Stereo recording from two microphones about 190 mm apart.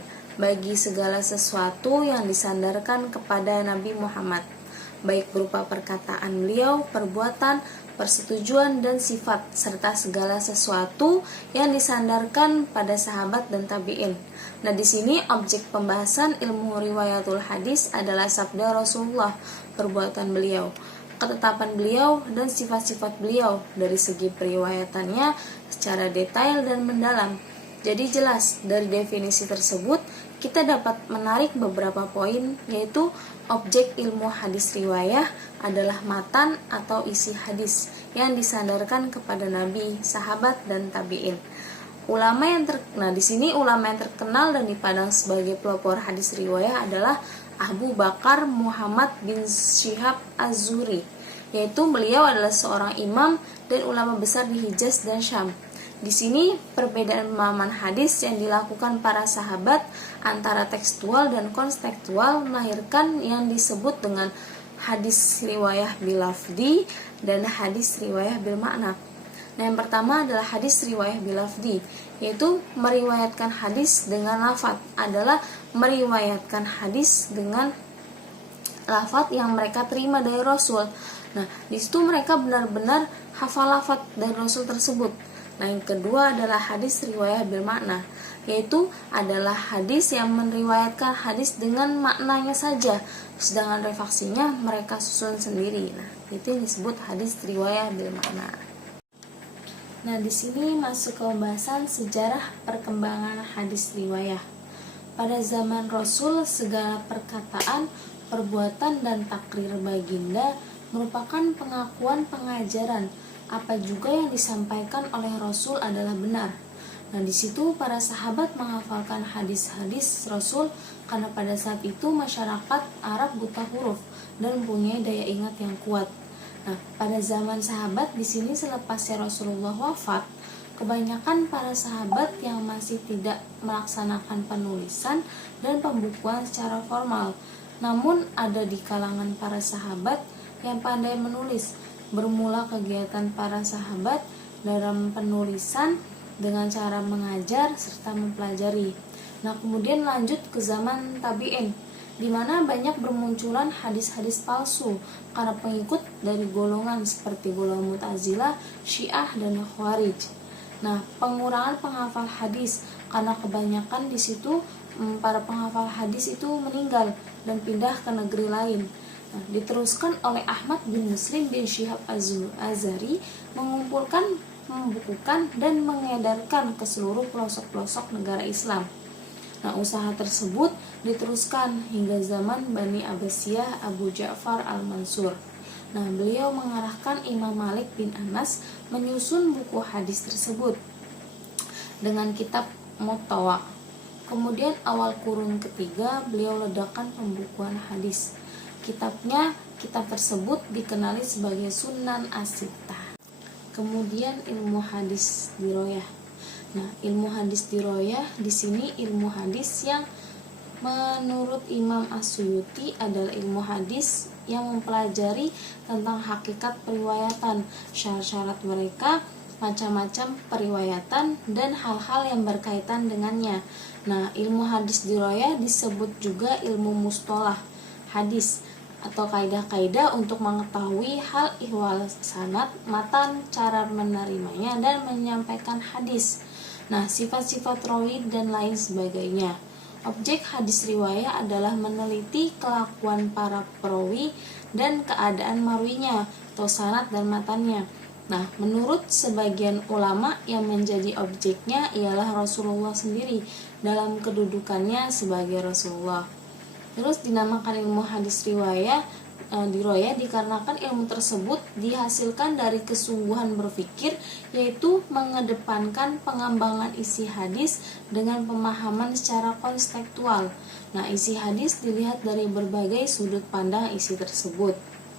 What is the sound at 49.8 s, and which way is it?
A woman's voice, 15° left (ahead or behind).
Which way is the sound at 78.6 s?
15° left (ahead or behind).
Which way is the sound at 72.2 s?
15° left (ahead or behind).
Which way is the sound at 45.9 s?
15° left (ahead or behind).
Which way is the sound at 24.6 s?
15° left (ahead or behind).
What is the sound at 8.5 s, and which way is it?
A woman's voice, 15° left (ahead or behind).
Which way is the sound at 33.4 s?
15° left (ahead or behind).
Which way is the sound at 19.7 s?
15° left (ahead or behind).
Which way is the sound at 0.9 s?
15° left (ahead or behind).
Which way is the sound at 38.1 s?
15° left (ahead or behind).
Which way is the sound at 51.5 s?
15° left (ahead or behind).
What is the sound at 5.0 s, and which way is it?
A woman's voice, 15° left (ahead or behind).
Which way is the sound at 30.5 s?
15° left (ahead or behind).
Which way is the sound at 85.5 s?
15° left (ahead or behind).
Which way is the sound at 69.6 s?
15° left (ahead or behind).